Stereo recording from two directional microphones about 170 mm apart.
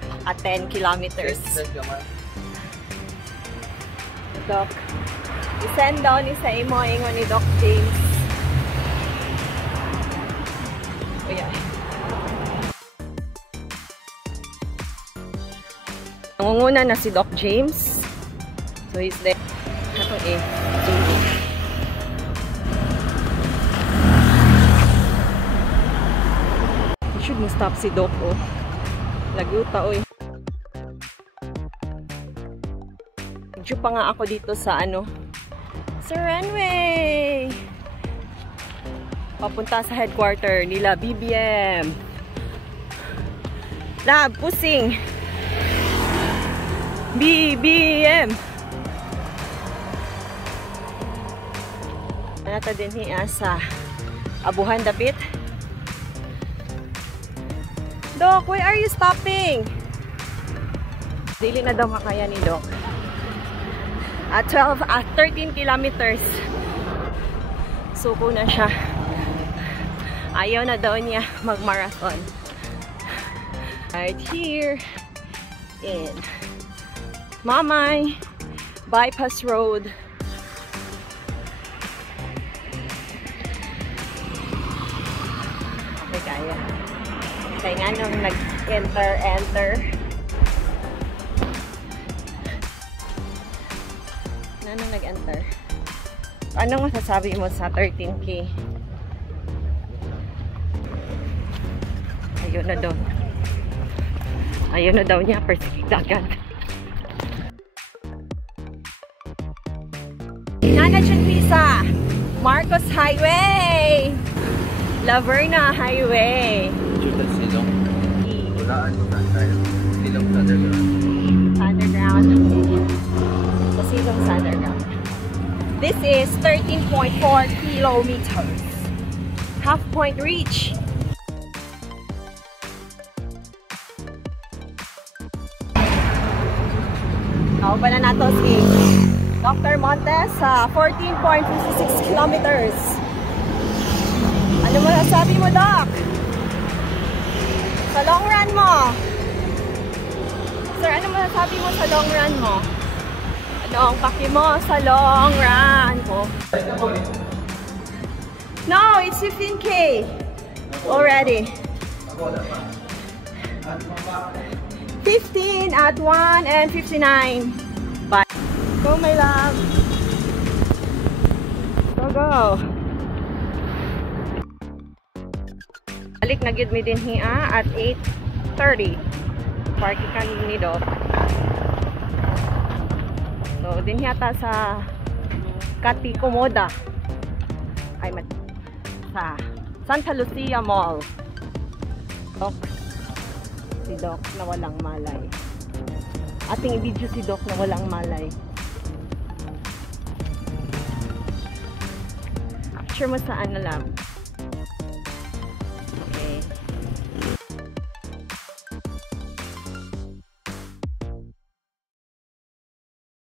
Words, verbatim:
at ten kilometers. Doc, isend daw ni sa imo ingon ni Doc James. Oh yeah. Nangunguna na si Doc James. So he's there. Ito eh. Zulu. Should mo stop si Doc oh. Laguta oy. Medyo pa nga ako dito sa ano, sa runway. Papunta sa headquarter nila B B M. Lab, pusing. B B M. Nata din hiya sa Abuhan dapit. Doc, why are you stopping? Dili na daw makaya ni Doc. At twelve, at thirteen kilometers. Suko na siya. Ayaw na daw niya mag-marathon. Right here in Mamay Bypass Road. Okay, kaya. Kaya nga nung nag-enter, enter. Ano nag-enter? Anong masasabi mo sa thirteen K? Ayun na daw. Ayun na daw niya, persikdagan. Nanadyan sa Marcos Highway! Laverna Highway! Juta silong. Walaan mo na tayo. Silong sa underground. Underground. Silong sa underground. This is thirteen point four kilometers. Half point reach. Naupa na nato si Doctor Montes sa fourteen point five six kilometers. Ano mo nasabi mo, Doc? Sa long run mo? Sir, ano mo nasabi mo sa long run mo? Ano ang paki mo sa long run ko? No, it's fifteen K already. fifteen at one and fifty-nine. Bye. Go, my love. Go, go. Balik na gid mi din hiya at eight thirty. Parking kan ni Doc. So, din yata sa Katikomoda. Ay, sa Santa Lucia Mall. Doc. Si Doc na walang malay. Ating i-video si Doc na walang malay. Picture mo saan na lang. Okay.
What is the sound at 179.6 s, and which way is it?
Vehicle, centre (ahead or behind).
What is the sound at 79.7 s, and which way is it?
Music, 5° left (ahead or behind).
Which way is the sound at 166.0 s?
20° right (ahead or behind).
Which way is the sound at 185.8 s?
10° left (ahead or behind).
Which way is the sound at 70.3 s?
5° left (ahead or behind).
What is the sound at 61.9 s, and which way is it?
Speech, 15° left (ahead or behind).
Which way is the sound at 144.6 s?
15° left (ahead or behind).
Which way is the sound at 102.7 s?
Centre (ahead or behind).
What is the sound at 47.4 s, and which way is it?
Music, 10° left (ahead or behind).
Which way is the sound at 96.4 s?
Centre (ahead or behind).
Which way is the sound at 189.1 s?
Centre (ahead or behind).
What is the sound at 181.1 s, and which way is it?
Vehicle, 20° right (ahead or behind).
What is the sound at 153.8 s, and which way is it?
Speech, centre (ahead or behind).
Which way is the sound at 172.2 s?
15° left (ahead or behind).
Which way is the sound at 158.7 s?
5° right (ahead or behind).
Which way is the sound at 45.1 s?
70° left (ahead or behind).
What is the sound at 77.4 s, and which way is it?
Speech, 10° left (ahead or behind).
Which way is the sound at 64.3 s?
15° left (ahead or behind).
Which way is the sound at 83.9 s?
Centre (ahead or behind).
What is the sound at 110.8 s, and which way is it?
Speech, 5° left (ahead or behind).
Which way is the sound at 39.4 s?
15° left (ahead or behind).